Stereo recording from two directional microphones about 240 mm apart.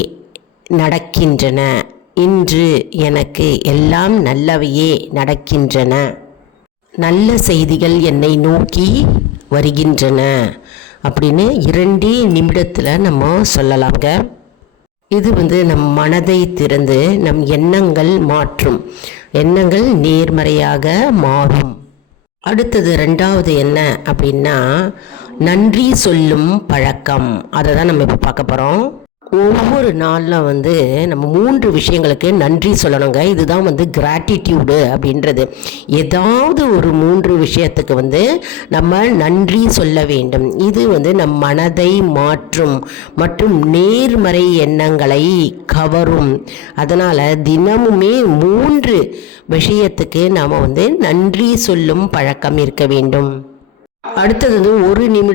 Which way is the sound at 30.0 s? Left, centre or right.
Left.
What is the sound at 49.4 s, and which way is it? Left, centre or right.
Speech, left.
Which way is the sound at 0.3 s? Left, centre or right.
Left.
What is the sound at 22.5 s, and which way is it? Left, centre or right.
Speech, left.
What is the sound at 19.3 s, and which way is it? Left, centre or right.
Speech, left.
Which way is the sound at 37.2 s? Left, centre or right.
Left.